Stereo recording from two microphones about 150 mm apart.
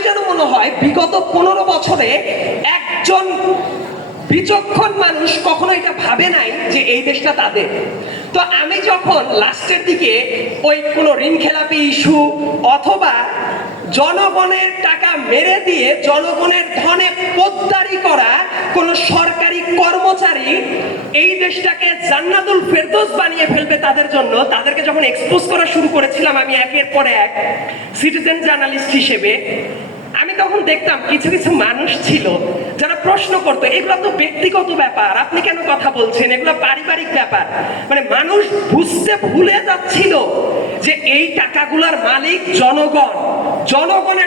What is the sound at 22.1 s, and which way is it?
A man's voice, 45° right (ahead or behind).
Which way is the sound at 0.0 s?
40° right (ahead or behind).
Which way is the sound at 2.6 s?
40° right (ahead or behind).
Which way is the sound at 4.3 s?
40° right (ahead or behind).